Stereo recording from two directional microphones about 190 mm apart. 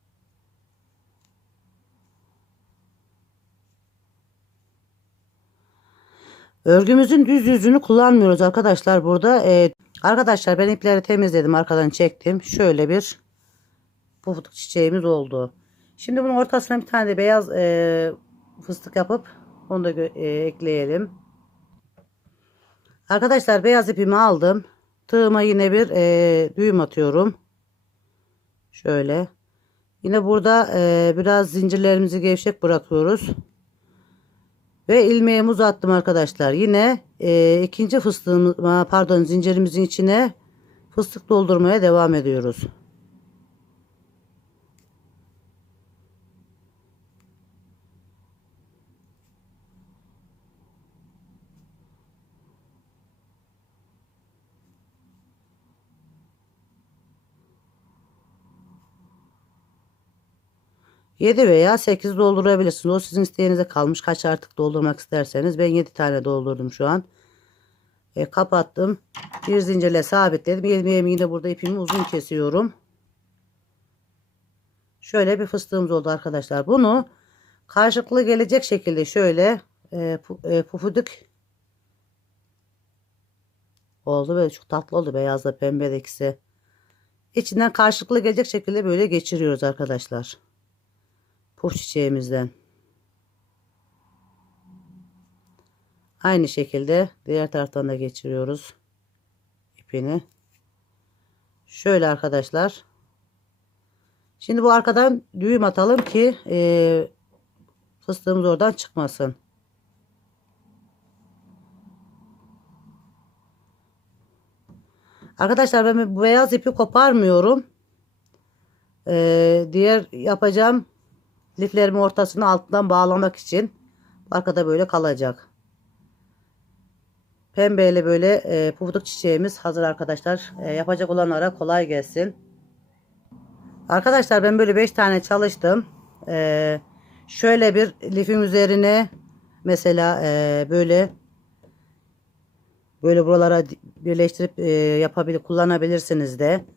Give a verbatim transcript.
Örgümüzün düz yüzünü kullanmıyoruz arkadaşlar burada. Ee, arkadaşlar ben ipleri temizledim, arkadan çektim. Şöyle bir pufuduk çiçeğimiz oldu. Şimdi bunun ortasına bir tane de beyaz e, fıstık yapıp onu da e, ekleyelim. Arkadaşlar beyaz ipimi aldım. Tığıma yine bir e, düğüm atıyorum. Şöyle. Yine burada e, biraz zincirlerimizi gevşek bırakıyoruz. Ve ilmeğimi uzattım arkadaşlar. Yine e, ikinci fıstığımız, pardon zincirimizin içine fıstık doldurmaya devam ediyoruz. yedi veya sekiz doldurabilirsiniz. O sizin isteğinize kalmış. Kaç artık doldurmak isterseniz. Ben yedi tane doldurdum şu an. E, kapattım. Bir zincirle sabitledim. İlmeğimi yine burada ipimi uzun kesiyorum. Şöyle bir fıstığımız oldu arkadaşlar. Bunu karşılıklı gelecek şekilde şöyle e, e, pufuduk oldu. Böyle çok tatlı oldu. Beyazla pembe de ikisi. İçinden karşılıklı gelecek şekilde böyle geçiriyoruz arkadaşlar. Puf çiçeğimizden. Aynı şekilde diğer taraftan da geçiriyoruz ipini. Şöyle arkadaşlar. Şimdi bu arkadan düğüm atalım ki e, fıstığımız oradan çıkmasın. Arkadaşlar ben bu beyaz ipi koparmıyorum. E, diğer yapacağım liflerimi ortasını alttan bağlamak için arkada böyle kalacak. Pembeyle böyle e, pufuduk çiçeğimiz hazır arkadaşlar. E, yapacak olanlara kolay gelsin. Arkadaşlar ben böyle beş tane çalıştım. E, şöyle bir lifin üzerine mesela e, böyle böyle buralara birleştirip e, yapabilir kullanabilirsiniz de.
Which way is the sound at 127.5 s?
20° left (ahead or behind).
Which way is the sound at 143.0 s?
25° left (ahead or behind).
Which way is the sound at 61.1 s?
25° left (ahead or behind).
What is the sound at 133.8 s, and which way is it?
Speech, 15° left (ahead or behind).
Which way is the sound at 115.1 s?
25° left (ahead or behind).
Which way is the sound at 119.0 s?
25° left (ahead or behind).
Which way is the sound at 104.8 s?
25° left (ahead or behind).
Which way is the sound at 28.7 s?
20° left (ahead or behind).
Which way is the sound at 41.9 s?
25° left (ahead or behind).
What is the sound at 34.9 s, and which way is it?
Speech, 20° left (ahead or behind).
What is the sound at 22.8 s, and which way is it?
Speech, 20° left (ahead or behind).